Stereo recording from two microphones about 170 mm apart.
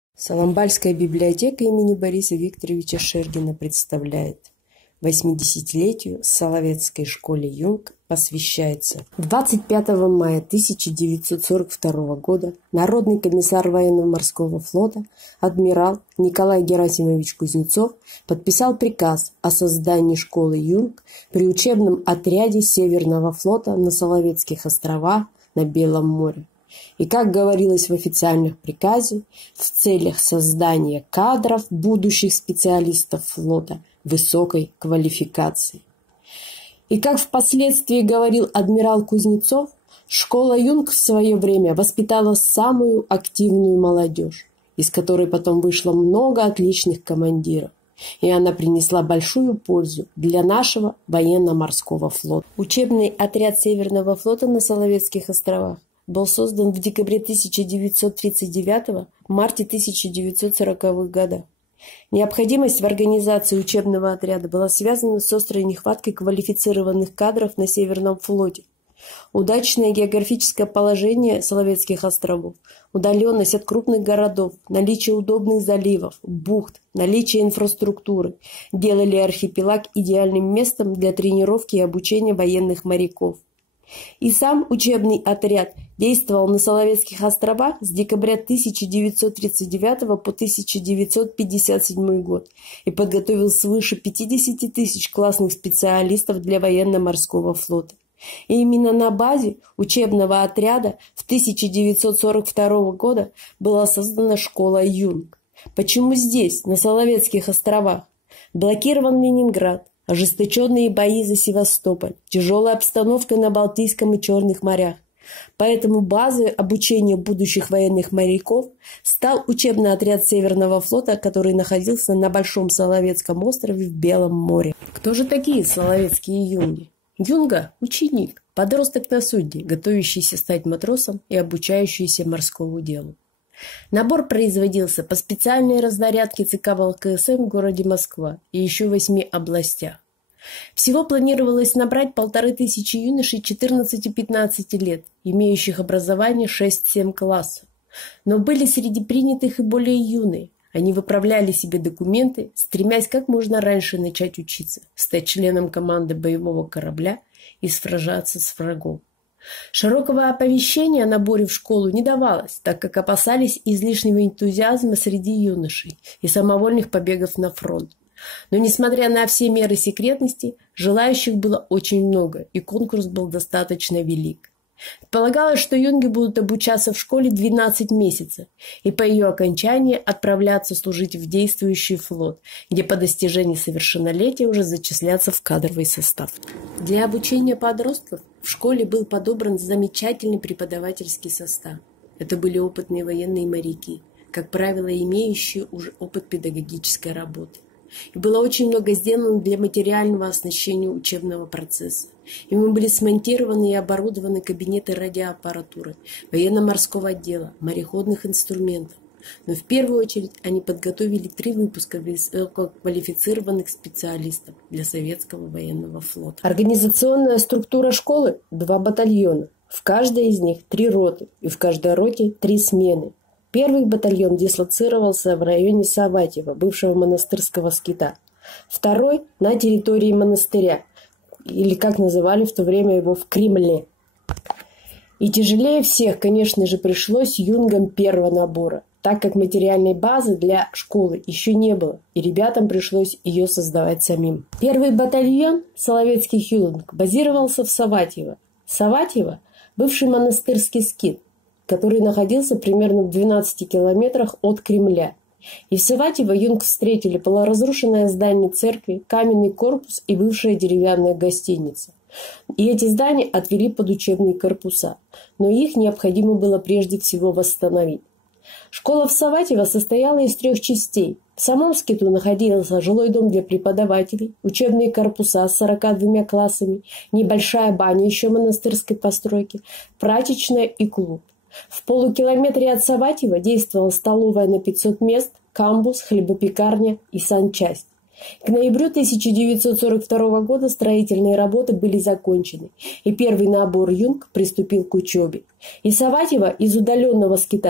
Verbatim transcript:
Соломбальская библиотека имени Бориса Викторовича Шергина представляет восьмидесятилетию Соловецкой школе Юнг посвящается. двадцать пятого мая тысяча девятьсот сорок второго года Народный комиссар военно-морского флота адмирал Николай Герасимович Кузнецов подписал приказ о создании школы Юнг при учебном отряде Северного флота на Соловецких островах на Белом море. И, как говорилось в официальном приказе, в целях создания кадров будущих специалистов флота высокой квалификации. И, как впоследствии говорил адмирал Кузнецов, школа Юнг в свое время воспитала самую активную молодежь, из которой потом вышло много отличных командиров. И она принесла большую пользу для нашего военно-морского флота. Учебный отряд Северного флота на Соловецких островах был создан в декабре тысяча девятьсот тридцать девятого – марте тысяча девятьсот сороковых годов. Необходимость в организации учебного отряда была связана с острой нехваткой квалифицированных кадров на Северном флоте. Удачное географическое положение Соловецких островов, удаленность от крупных городов, наличие удобных заливов, бухт, наличие инфраструктуры делали архипелаг идеальным местом для тренировки и обучения военных моряков. И сам учебный отряд действовал на Соловецких островах с декабря тысяча девятьсот тридцать девятого по тысяча девятьсот пятьдесят седьмой год и подготовил свыше пятидесяти тысяч классных специалистов для военно-морского флота. И именно на базе учебного отряда в тысяча девятьсот сорок второго года была создана школа Юнг. Почему здесь, на Соловецких островах? Блокирован Ленинград, ожесточенные бои за Севастополь, тяжелая обстановка на Балтийском и Черных морях. Поэтому базой обучения будущих военных моряков стал учебный отряд Северного флота, который находился на Большом Соловецком острове в Белом море. Кто же такие соловецкие юнги? Юнга – ученик, подросток на судне, готовящийся стать матросом и обучающийся морскому делу. Набор производился по специальной разнарядке ЦК ВЛКСМ в городе Москва и еще в восьми областях. Всего планировалось набрать полторы тысячи юношей четырнадцати-пятнадцати лет, имеющих образование шесть-семь классов. Но были среди принятых и более юные. Они выправляли себе документы, стремясь как можно раньше начать учиться, стать членом команды боевого корабля и сражаться с врагом. Широкого оповещения о наборе в школу не давалось, так как опасались излишнего энтузиазма среди юношей и самовольных побегов на фронт. Но, несмотря на все меры секретности, желающих было очень много, и конкурс был достаточно велик. Предполагалось, что юнги будут обучаться в школе двенадцать месяцев и по ее окончании отправляться служить в действующий флот, где по достижении совершеннолетия уже зачисляться в кадровый состав. Для обучения подростков в школе был подобран замечательный преподавательский состав. Это были опытные военные моряки, как правило, имеющие уже опыт педагогической работы. И было очень много сделано для материального оснащения учебного процесса. Ему были смонтированы и оборудованы кабинеты радиоаппаратуры, военно-морского отдела, мореходных инструментов. Но в первую очередь они подготовили три выпуска высококвалифицированных специалистов для советского военного флота. Организационная структура школы – два батальона. В каждой из них три роты, и в каждой роте три смены. Первый батальон дислоцировался в районе Саватьева, бывшего монастырского скита. Второй – на территории монастыря, или как называли в то время его в Кремле. И тяжелее всех, конечно же, пришлось юнгам первого набора, так как материальной базы для школы еще не было, и ребятам пришлось ее создавать самим. Первый батальон соловецких юнг базировался в Саватьево. Саватьево – бывший монастырский скит, который находился примерно в двенадцати километрах от Кремля. И в Саватьево юнг встретили полуразрушенное здание церкви, каменный корпус и бывшая деревянная гостиница. И эти здания отвели под учебные корпуса, но их необходимо было прежде всего восстановить. Школа в Саватьево состояла из трех частей. В самом скиту находился жилой дом для преподавателей, учебные корпуса с сорока двумя классами, небольшая баня еще монастырской постройки, прачечная и клуб. В полукилометре от Саватьева действовала столовая на пятьсот мест, камбус, хлебопекарня и санчасть. К ноябрю тысяча девятьсот сорок второго года строительные работы были закончены, и первый набор юнг приступил к учебе. И Саватьево из удаленного скита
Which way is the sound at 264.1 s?
45° left (ahead or behind).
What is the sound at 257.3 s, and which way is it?
Speech, 45° left (ahead or behind).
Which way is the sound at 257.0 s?
60° left (ahead or behind).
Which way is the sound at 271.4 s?
45° left (ahead or behind).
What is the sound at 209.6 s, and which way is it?
Speech, 65° left (ahead or behind).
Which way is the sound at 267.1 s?
60° left (ahead or behind).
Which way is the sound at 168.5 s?
90° left.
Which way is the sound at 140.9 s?
90° left.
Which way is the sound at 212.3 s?
70° left (ahead or behind).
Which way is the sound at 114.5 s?
50° left (ahead or behind).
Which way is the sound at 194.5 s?
70° left (ahead or behind).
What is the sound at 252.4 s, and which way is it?
A woman's voice, 40° left (ahead or behind).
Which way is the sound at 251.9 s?
55° left (ahead or behind).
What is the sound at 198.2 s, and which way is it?
Speech, 65° left (ahead or behind).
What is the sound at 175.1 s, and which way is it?
Speech, 90° left.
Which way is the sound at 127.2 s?
75° left (ahead or behind).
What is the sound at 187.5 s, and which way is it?
Speech, 65° left (ahead or behind).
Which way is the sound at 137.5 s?
75° left (ahead or behind).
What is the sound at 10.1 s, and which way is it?
Speech, 20° left (ahead or behind).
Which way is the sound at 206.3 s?
70° left (ahead or behind).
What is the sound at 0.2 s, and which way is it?
Speech, 55° left (ahead or behind).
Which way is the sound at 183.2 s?
90° left.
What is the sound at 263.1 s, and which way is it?
Speech, 55° left (ahead or behind).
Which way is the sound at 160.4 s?
85° left.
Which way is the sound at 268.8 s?
40° left (ahead or behind).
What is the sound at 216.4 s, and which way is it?
Speech, 65° left (ahead or behind).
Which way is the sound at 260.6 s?
50° left (ahead or behind).